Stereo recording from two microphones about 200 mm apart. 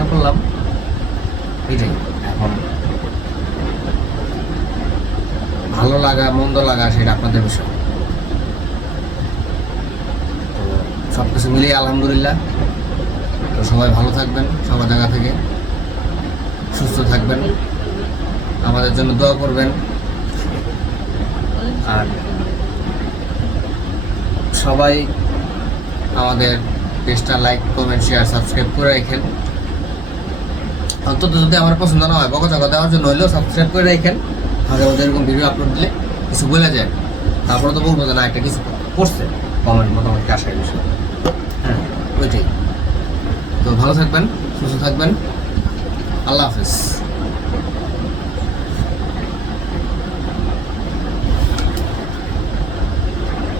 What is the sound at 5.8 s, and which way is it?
A man's voice, 15° left (ahead or behind).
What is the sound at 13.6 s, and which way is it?
A man's voice, 15° left (ahead or behind).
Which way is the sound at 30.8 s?
15° left (ahead or behind).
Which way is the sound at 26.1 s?
15° left (ahead or behind).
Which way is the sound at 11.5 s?
15° left (ahead or behind).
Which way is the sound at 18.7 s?
15° left (ahead or behind).